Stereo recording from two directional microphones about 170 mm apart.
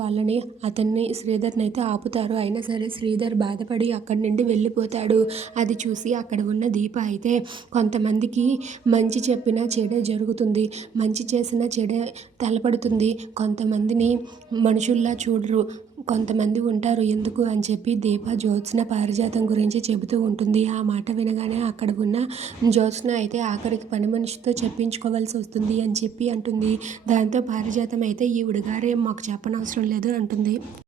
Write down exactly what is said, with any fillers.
వాళ్ళని అతన్ని శ్రీధర్ని అయితే ఆపుతారు. అయినా సరే శ్రీధర్ బాధపడి అక్కడి నుండి వెళ్ళిపోతాడు. అది చూసి అక్కడ ఉన్న దీప అయితే కొంతమందికి మంచి చెప్పినా చెడే జరుగుతుంది, మంచి చేసినా చెడే తలపడుతుంది, కొంతమందిని మనుషుల్లా చూడరు, కొంతమంది ఉంటారు ఎందుకు అని చెప్పి దీప జ్యోత్స్న పారిజాతం గురించి చెబుతూ ఉంటుంది. ఆ మాట వినగానే అక్కడ ఉన్న జ్యోత్స్న అయితే ఆఖరికి పని మనిషితో చెప్పించుకోవాల్సి వస్తుంది అని చెప్పి అంటుంది. దాంతో పారిజాతం అయితే ఈవిడ గారే మాకు చెప్పనవసరం లేదు అంటుంది.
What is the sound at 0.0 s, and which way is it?
A woman's voice, 35° right (ahead or behind).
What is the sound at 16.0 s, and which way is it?
A woman's voice, 45° right (ahead or behind).